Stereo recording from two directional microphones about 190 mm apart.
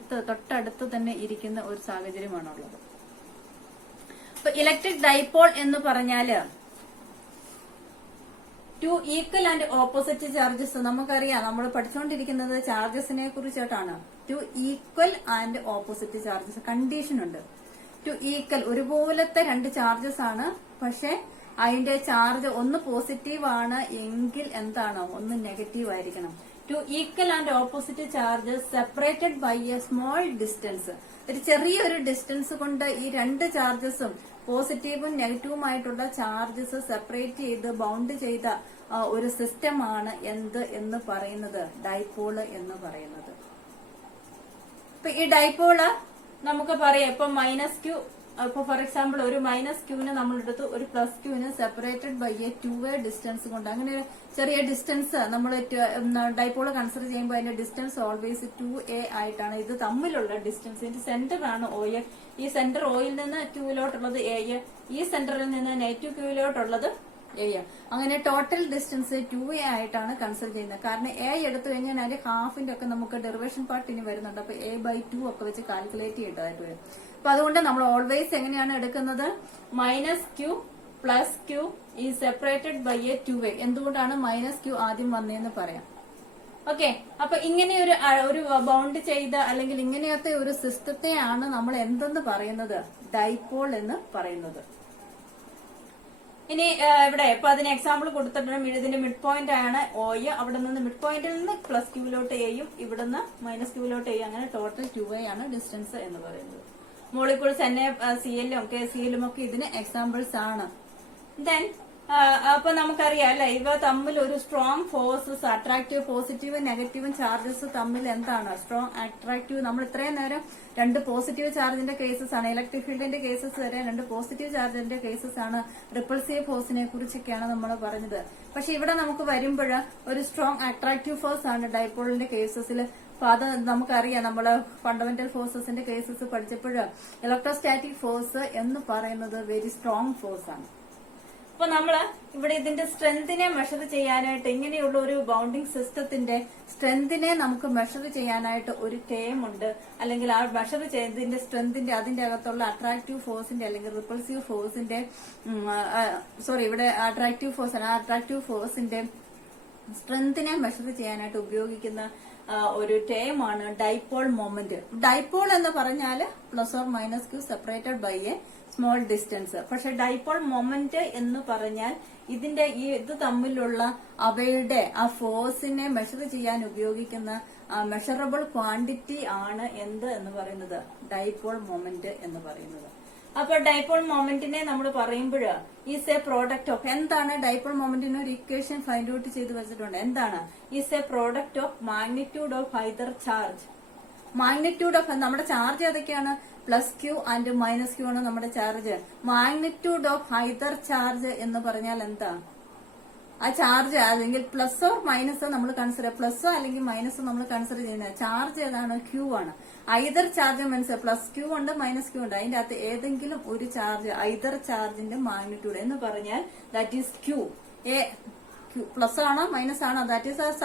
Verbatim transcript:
തൊട്ടടുത്ത് തന്നെ ഇരിക്കുന്ന ഒരു സാഹചര്യമാണുള്ളത്. അപ്പൊ ഇലക്ട്രിക് ഡൈപോൾ എന്ന് പറഞ്ഞാല് two equal and opposite charges. നമുക്കറിയാം, നമ്മൾ പഠിച്ചുകൊണ്ടിരിക്കുന്നത് ചാർജസിനെ കുറിച്ചിട്ടാണ്. Two equal and opposite charges condition ഉണ്ട്. ടു ഈക്വൽ ഒരുപോലത്തെ രണ്ട് ചാർജസ് ആണ്, പക്ഷെ അതിന്റെ ചാർജ് ഒന്ന് പോസിറ്റീവ് ആണ് എങ്കിൽ എന്താണോ ഒന്ന് നെഗറ്റീവ് ആയിരിക്കണം. Two equal and opposite charges separated by A small distance. ഒരു ചെറിയൊരു ഡിസ്റ്റൻസ് കൊണ്ട് ഈ രണ്ട് ചാർജസും പോസിറ്റീവും നെഗറ്റീവുമായിട്ടുള്ള ചാർജസ് സെപ്പറേറ്റ് ചെയ്ത് ബൗണ്ട് ചെയ്ത ഒരു സിസ്റ്റമാണ് എന്ത് എന്ന് പറയുന്നത് ഡൈപോള് എന്ന് പറയുന്നത്. ഇപ്പൊ ഈ ഡൈപോള് നമുക്ക് പറയാം, ഇപ്പൊ മൈനസ് ക്യൂ, ഇപ്പൊ ഫോർ എക്സാമ്പിൾ ഒരു മൈനസ് ക്യൂവിന് നമ്മൾ എടുത്തു, ഒരു plus ക്യൂവിന് separated by A to way distance കൊണ്ട്. അങ്ങനെ ചെറിയ ഡിസ്റ്റൻസ് നമ്മൾ ഡൈപോള് കൺസിഡർ ചെയ്യുമ്പോൾ അതിന്റെ ഡിസ്റ്റൻസ് ഓൾവേസ് ടു എ ആയിട്ടാണ്. ഇത് തമ്മിലുള്ള ഡിസ്റ്റൻസ്, ഇതിന്റെ സെന്റർ ആണ് ഒ എ. ഈ സെന്റർ ഒയിൽ നിന്ന് ക്യൂവിലോട്ടുള്ളത് എ എ, ഈ സെന്ററിൽ നിന്ന് നെഗറ്റീവ് ക്യൂവിലോട്ടുള്ളത് എ എ. അങ്ങനെ ടോട്ടൽ ഡിസ്റ്റൻസ് ടു എ ആയിട്ടാണ് കൺസിഡർ ചെയ്യുന്നത്. കാരണം എ എടുത്തു കഴിഞ്ഞാൽ അതിന്റെ ഹാഫിന്റെ ഒക്കെ നമുക്ക് ഡെറിവേഷൻ പാർട്ട് ഇനി വരുന്നുണ്ട്. അപ്പൊ എ ബൈ ടു ഒക്കെ വെച്ച് കാൽക്കുലേറ്റ് ചെയ്യേണ്ടതായിട്ട് വരും. അപ്പൊ അതുകൊണ്ട് നമ്മൾ ഓൾവേസ് എങ്ങനെയാണ് എടുക്കുന്നത്, മൈനസ് ക്യൂ പ്ലസ് ക്യൂ ഈ സെപ്പറേറ്റഡ് ബൈ എ ടു വേ. എന്തുകൊണ്ടാണ് മൈനസ് ക്യൂ ആദ്യം വന്നതെന്ന് പറയാം. ഓക്കെ, അപ്പൊ ഇങ്ങനെ ഒരു ഒരു ബൗണ്ട് ചെയ്ത അല്ലെങ്കിൽ ഇങ്ങനെയത്തെ ഒരു സിസ്റ്റത്തെയാണ് നമ്മൾ എന്തെന്ന് പറയുന്നത്, ഡൈപോൾ എന്ന് പറയുന്നത്. ഇനി ഇവിടെ ഇപ്പൊ അതിന് എക്സാമ്പിൾ കൊടുത്തിട്ടുണ്ട്. ഇതിന്റെ മിഡ് പോയിന്റ് ആണ് ഒ എ. അവിടെ നിന്ന് മിഡ് പോയിന്റിൽ നിന്ന് പ്ലസ് ക്യൂവിലോട്ട് എയും ഇവിടുന്ന് മൈനസ് ക്യൂവിലോട്ട് എയും, അങ്ങനെ ടോട്ടൽ ടു എ ആണ് ഡിസ്റ്റൻസ് എന്ന് പറയുന്നത്. മോളിക്യൂൾസ് എൻ എ സി എല്ലും കെ സി എല്ലും ഒക്കെ ഇതിന് എക്സാമ്പിൾസ് ആണ്. ദെൻ അപ്പൊ നമുക്കറിയാം അല്ലെ, ഇവ തമ്മിൽ ഒരു സ്ട്രോങ് ഫോഴ്സസ്, അട്രാക്റ്റീവ് പോസിറ്റീവും നെഗറ്റീവും ചാർജസ് തമ്മിൽ എന്താണ് സ്ട്രോങ് അട്രാക്റ്റീവ്. നമ്മൾ ഇത്രയും നേരം രണ്ട് പോസിറ്റീവ് ചാർജിന്റെ കേസസ് ആണ്, ഇലക്ട്രിക് ഫീൽഡിന്റെ കേസസ് വരെ രണ്ട് പോസിറ്റീവ് ചാർജിന്റെ കേസസ് ആണ്, റിപ്പൾസീവ് ഫോഴ്സിനെ കുറിച്ചൊക്കെയാണ് നമ്മൾ പറഞ്ഞത്. പക്ഷെ ഇവിടെ നമുക്ക് വരുമ്പോൾ ഒരു സ്ട്രോങ് അട്രാക്റ്റീവ് ഫോഴ്സ് ആണ് ഡൈപോളിന്റെ കേസസിൽ. അപ്പൊ അത് നമുക്കറിയാം, നമ്മള് ഫണ്ടമെന്റൽ ഫോഴ്സസിന്റെ കേസസ് പഠിച്ചപ്പോൾ ഇലക്ട്രോസ്റ്റാറ്റിക് ഫോഴ്സ് എന്ന് പറയുന്നത് വെരി സ്ട്രോങ് ഫോഴ്സ് ആണ്. അപ്പൊ നമ്മള് ഇവിടെ ഇതിന്റെ സ്ട്രെങ്തിനെ മെഷർ ചെയ്യാനായിട്ട്, ഇങ്ങനെയുള്ള ഒരു ബൗണ്ടിങ് സിസ്റ്റത്തിന്റെ സ്ട്രെങ്തിനെ നമുക്ക് മെഷർ ചെയ്യാനായിട്ട് ഒരു ടേം ഉണ്ട്, അല്ലെങ്കിൽ ആ മെഷർ ചെയ്തതിന്റെ സ്ട്രെങ്തിന്റെ അതിന്റെ അകത്തുള്ള അട്രാക്റ്റീവ് ഫോഴ്സിന്റെ അല്ലെങ്കിൽ റിപ്പൾസീവ് ഫോഴ്സിന്റെ സോറി ഇവിടെ അട്രാക്റ്റീവ് ഫോഴ്സ് ആണ്, ആ അട്രാക്റ്റീവ് ഫോഴ്സിന്റെ സ്ട്രെങ്തിനെ മെഷർ ചെയ്യാനായിട്ട് ഉപയോഗിക്കുന്ന ഒരു ടേമാണ് ഡൈപോൾ മൊമെന്റ്. ഡൈപോൾ എന്ന് പറഞ്ഞാല് plus or minus Q separated by A small distance. പക്ഷെ ഡൈപോൾ മൊമെന്റ് എന്ന് പറഞ്ഞാൽ ഇതിന്റെ ഈ ഇത് തമ്മിലുള്ള അവയുടെ ആ ഫോഴ്സിനെ മെഷർ ചെയ്യാൻ ഉപയോഗിക്കുന്ന മെഷറബിൾ ക്വാണ്ടിറ്റി ആണ് എന്ത് എന്ന് പറയുന്നത് ഡൈപോൾ മൊമെന്റ് എന്ന് പറയുന്നത്. അപ്പൊ ഡൈപോൾ മൊമെന്റിനെ നമ്മൾ പറയുമ്പോൾ ഈസ് എ പ്രോഡക്റ്റ് ഓഫ്, എന്താണ് ഡൈപോൾ മൊമെന്റിന് ഒരു ഇക്വേഷൻ ഫൈൻഡ് ഔട്ട് ചെയ്ത് വെച്ചിട്ടുണ്ട്. എന്താണ് is A product of magnitude of either charge. Magnitude of നമ്മുടെ ചാർജ് ഏതൊക്കെയാണ്, plus Q and minus Q ആണ് നമ്മുടെ charge. Magnitude of either charge എന്ന് പറഞ്ഞാൽ എന്താ, ആ ചാർജ് അല്ലെങ്കിൽ പ്ലസ് ഓർ മൈനസ് നമ്മൾ കൺസിഡർ, പ്ലസ് അല്ലെങ്കിൽ മൈനസ് നമ്മൾ കൺസിഡർ ചെയ്യുന്നത് ചാർജ് ഏതാണ്, ക്യൂ ആണ്. Either charge means plus Q ഉണ്ട് മൈനസ് ക്യൂ ഉണ്ട്, അതിന്റെ അകത്ത് ഏതെങ്കിലും ഒരു ചാർജ് ഐദർ ചാർജിന്റെ മാഗ്നിറ്റ്യൂഡ് എന്ന് പറഞ്ഞാൽ that is Q. A plus ആണോ മൈനസ് ആണോ, ദാറ്റ് ഈസ്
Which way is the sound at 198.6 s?
15° left (ahead or behind).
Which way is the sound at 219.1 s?
15° left (ahead or behind).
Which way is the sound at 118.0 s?
10° left (ahead or behind).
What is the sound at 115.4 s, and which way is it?
A woman's voice, 25° left (ahead or behind).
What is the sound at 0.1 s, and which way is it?
A woman's voice, 5° left (ahead or behind).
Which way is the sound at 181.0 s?
15° left (ahead or behind).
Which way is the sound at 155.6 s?
15° left (ahead or behind).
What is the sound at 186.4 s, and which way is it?
A woman's voice, 15° left (ahead or behind).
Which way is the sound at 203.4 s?
15° left (ahead or behind).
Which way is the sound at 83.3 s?
25° left (ahead or behind).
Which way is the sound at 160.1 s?
10° left (ahead or behind).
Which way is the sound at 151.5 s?
15° left (ahead or behind).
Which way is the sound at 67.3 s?
20° left (ahead or behind).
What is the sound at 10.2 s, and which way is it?
A woman's voice, 20° left (ahead or behind).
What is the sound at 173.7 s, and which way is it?
A woman's voice, 15° left (ahead or behind).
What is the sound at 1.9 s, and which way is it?
A woman's voice, 5° left (ahead or behind).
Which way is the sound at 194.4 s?
15° left (ahead or behind).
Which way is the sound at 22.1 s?
15° left (ahead or behind).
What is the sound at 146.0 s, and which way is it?
A woman's voice, 15° left (ahead or behind).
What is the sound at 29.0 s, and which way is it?
A woman's voice, 20° left (ahead or behind).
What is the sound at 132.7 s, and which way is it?
A woman's voice, 10° left (ahead or behind).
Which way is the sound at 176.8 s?
15° left (ahead or behind).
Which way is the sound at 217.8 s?
15° left (ahead or behind).